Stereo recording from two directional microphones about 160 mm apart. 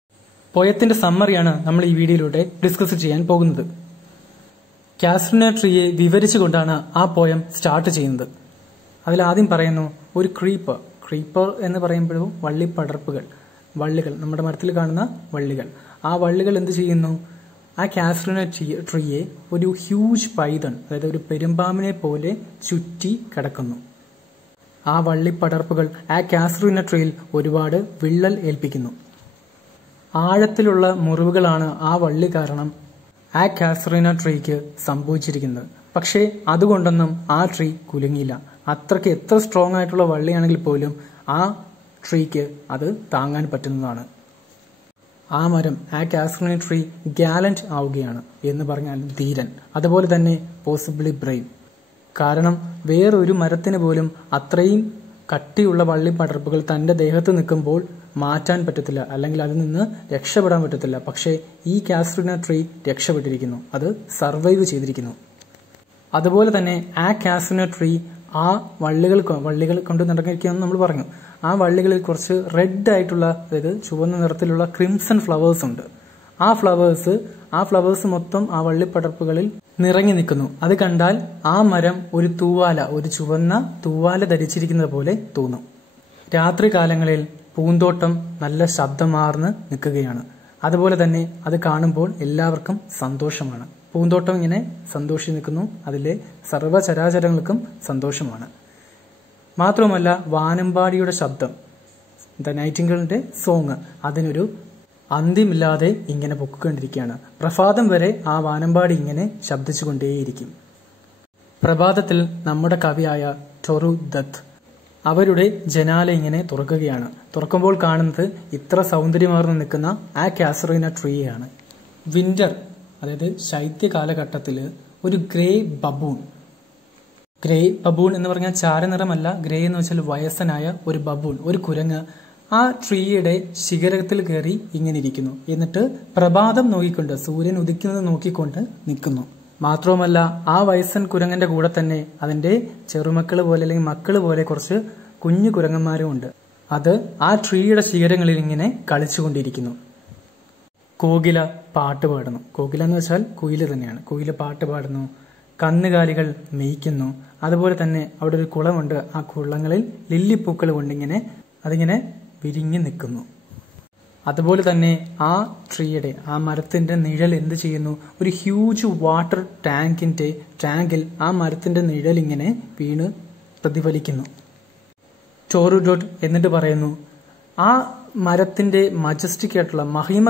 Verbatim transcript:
പോയത്തിന്റെ സമ്മറിയാണ് നമ്മൾ ഈ വീഡിയോയിലൂടെ ഡിസ്കസ് ചെയ്യാൻ പോകുന്നത്. കാസ്റ്റ്നർ ട്രീയെ വിവരിച്ചുകൊണ്ടാണ് ആ പോയം സ്റ്റാർട്ട് ചെയ്യുന്നത്. അതിലാദ്യം പറയുന്നു, ഒരു ക്രീപ്പർ. ക്രീപ്പർ എന്ന് പറയുമ്പോഴും വള്ളിപ്പടർപ്പുകൾ, വള്ളികൾ, നമ്മുടെ മരത്തിൽ കാണുന്ന വള്ളികൾ. ആ വള്ളികൾ എന്ത് ചെയ്യുന്നു? ആ കാസ്റ്റ്നർ ട്രീയെ ഒരു ഹ്യൂജ് പൈതൺ, അതായത് ഒരു പെരുമ്പാമ്പിനെ പോലെ ചുറ്റി കിടക്കുന്നു. ആ വള്ളിപ്പടർപ്പുകൾ ആ കാസ്റ്റ്നർ ട്രീയിൽ ഒരുപാട് വിള്ളൽ ഏൽപ്പിക്കുന്നു. ആഴത്തിലുള്ള മുറിവുകളാണ് ആ വള്ളി കാരണം ആ കാസ്റ്റ്നർ ട്രീക്ക് സംഭവിച്ചിരിക്കുന്നത്. പക്ഷേ അതുകൊണ്ടൊന്നും ആ ട്രീ കുലുങ്ങിയില്ല. അത്രയ്ക്ക് എത്ര സ്ട്രോങ് ആയിട്ടുള്ള വള്ളിയാണെങ്കിൽ പോലും ആ ട്രീക്ക് അത് താങ്ങാൻ പറ്റുന്നതാണ്. ആ മരം, ആ കാസ്റ്റ്നർ ട്രീ ഗാലന്റ് ആവുകയാണ്, എന്ന് പറഞ്ഞാൽ ധീരൻ. അതുപോലെ തന്നെ പോസിബിളി ബ്രേവ്. കാരണം വേറൊരു മരത്തിന് പോലും അത്രയും കട്ടിയുള്ള വള്ളിപ്പടർപ്പുകൾ തന്റെ ദേഹത്ത് നിൽക്കുമ്പോൾ മാറ്റാൻ പറ്റത്തില്ല, അല്ലെങ്കിൽ അതിൽ നിന്ന് രക്ഷപ്പെടാൻ പറ്റത്തില്ല. പക്ഷേ ഈ കാസ്റ്റ്നർ ട്രീ രക്ഷപ്പെട്ടിരിക്കുന്നു, അത് സർവൈവ് ചെയ്തിരിക്കുന്നു. അതുപോലെ തന്നെ ആ കാസ്റ്റ്നർ ട്രീ ആ വള്ളികൾ വള്ളികൾ കൊണ്ട് നടക്കിരിക്കുകയെന്ന് നമ്മൾ പറഞ്ഞു. ആ വള്ളികളിൽ കുറച്ച് റെഡ് ആയിട്ടുള്ള, അതായത് ചുവന്ന നിറത്തിലുള്ള ക്രിംസൺ ഫ്ലവേഴ്സ് ഉണ്ട്. ആ ഫ്ലവേഴ്സ് ആ ഫ്ലവേഴ്സ് മൊത്തം ആ വള്ളിപ്പടർപ്പുകളിൽ നിറങ്ങി നിൽക്കുന്നു. അത് കണ്ടാൽ ആ മരം ഒരു തൂവാല, ഒരു ചുവന്ന തൂവാല ധരിച്ചിരിക്കുന്നത് പോലെ തോന്നും. രാത്രി കാലങ്ങളിൽ പൂന്തോട്ടം നല്ല ശബ്ദമാർന്ന് നിൽക്കുകയാണ്. അതുപോലെ തന്നെ അത് കാണുമ്പോൾ എല്ലാവർക്കും സന്തോഷമാണ്. പൂന്തോട്ടം ഇങ്ങനെ സന്തോഷിച്ച് നിൽക്കുന്നു, അതിലെ സർവ്വചരാചരങ്ങൾക്കും സന്തോഷമാണ്. മാത്രമല്ല വാനമ്പാടിയുടെ ശബ്ദം, ദ നൈറ്റിംഗേളിന്റെ സോങ്, അതിനൊരു അന്ത്യമില്ലാതെ ഇങ്ങനെ പൊക്കൊണ്ടിരിക്കുകയാണ്. പ്രഭാതം വരെ ആ വാനമ്പാടി ഇങ്ങനെ ശബ്ദിച്ചുകൊണ്ടേയിരിക്കും. പ്രഭാതത്തിൽ നമ്മുടെ കവിയായ ടൊറു ദത്ത് അവരുടെ ജനാല ഇങ്ങനെ തുറക്കുകയാണ്. തുറക്കുമ്പോൾ കാണുന്നത് ഇത്ര സൗന്ദര്യമാർന്ന് നിൽക്കുന്ന ആ കാസ്റ്റ്നർ ട്രീയാണ്. വിന്റർ, അതായത് ശൈത്യ കാലഘട്ടത്തിൽ ഒരു ഗ്രേ ബബൂൺ, ഗ്രേ ബബൂൺ എന്ന് പറഞ്ഞാൽ ചാരനിറമല്ല, ഗ്രേ എന്ന് വെച്ചാൽ വയസ്സനായ ഒരു ബബൂൺ, ഒരു കുരങ്ങ് ആ ട്രീയുടെ ശിഖരത്തിൽ കയറി ഇങ്ങനെ ഇരിക്കുന്നു. എന്നിട്ട് പ്രഭാതം നോക്കിക്കൊണ്ട്, സൂര്യൻ ഉദിക്കുന്നത് നോക്കിക്കൊണ്ട് നിൽക്കുന്നു. മാത്രവുമല്ല ആ വയസ്സൻ കുരങ്ങന്റെ കൂടെ തന്നെ അതിന്റെ ചെറുമക്കള് പോലെ അല്ലെങ്കിൽ മക്കള് പോലെ കുറച്ച് കുഞ്ഞു കുരങ്ങന്മാരും ഉണ്ട്. അത് ആ ട്രീയുടെ ശിഖരങ്ങളിൽ ഇങ്ങനെ കളിച്ചുകൊണ്ടിരിക്കുന്നു. കോകില പാട്ട് പാടുന്നു. കോകില എന്ന് വെച്ചാൽ കുയില് തന്നെയാണ്. കുയില് പാട്ട് പാടുന്നു. കന്നുകാലികൾ മേയ്ക്കുന്നു. അതുപോലെ തന്നെ അവിടെ ഒരു കുളമുണ്ട്. ആ കുളങ്ങളിൽ ലില്ലിപ്പൂക്കൾ കൊണ്ടിങ്ങനെ അതിങ്ങനെ വിരിഞ്ഞു നിൽക്കുന്നു. അതുപോലെ തന്നെ ആ ട്രീയുടെ, ആ മരത്തിന്റെ നിഴൽ എന്ത് ചെയ്യുന്നു? ഒരു ഹ്യൂജ് വാട്ടർ ടാങ്കിന്റെ ടാങ്കിൽ ആ മരത്തിന്റെ നിഴൽ ഇങ്ങനെ വീണ് പ്രതിഫലിക്കുന്നു. ടോറു ഡോട്ട് എന്നിട്ട് പറയുന്നു, ആ മരത്തിന്റെ മജസ്റ്റിക് ആയിട്ടുള്ള മഹിമ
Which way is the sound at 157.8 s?
15° left (ahead or behind).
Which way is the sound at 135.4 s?
25° left (ahead or behind).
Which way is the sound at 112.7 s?
25° left (ahead or behind).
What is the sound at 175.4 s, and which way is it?
Speech, 25° left (ahead or behind).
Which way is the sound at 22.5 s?
15° left (ahead or behind).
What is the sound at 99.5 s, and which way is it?
A man's voice, 15° left (ahead or behind).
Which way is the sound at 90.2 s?
20° left (ahead or behind).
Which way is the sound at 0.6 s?
20° left (ahead or behind).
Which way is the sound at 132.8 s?
20° left (ahead or behind).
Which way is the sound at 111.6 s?
25° left (ahead or behind).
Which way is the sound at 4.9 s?
25° left (ahead or behind).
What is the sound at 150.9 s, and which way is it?
A man's voice, 30° left (ahead or behind).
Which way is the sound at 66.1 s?
25° left (ahead or behind).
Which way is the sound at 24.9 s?
25° left (ahead or behind).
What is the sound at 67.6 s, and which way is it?
A woman's voice, 15° left (ahead or behind).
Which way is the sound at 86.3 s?
30° left (ahead or behind).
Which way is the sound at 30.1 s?
20° left (ahead or behind).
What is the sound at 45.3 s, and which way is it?
Speech, 30° left (ahead or behind).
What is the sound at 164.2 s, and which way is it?
A man's voice, 35° left (ahead or behind).